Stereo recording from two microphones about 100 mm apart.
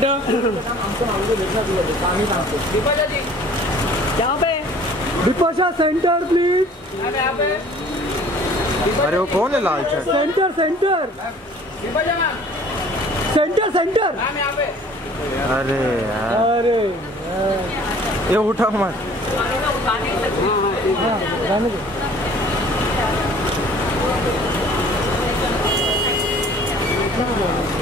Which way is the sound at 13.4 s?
60° right (ahead or behind).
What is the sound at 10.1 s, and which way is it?
Speech, 55° right (ahead or behind).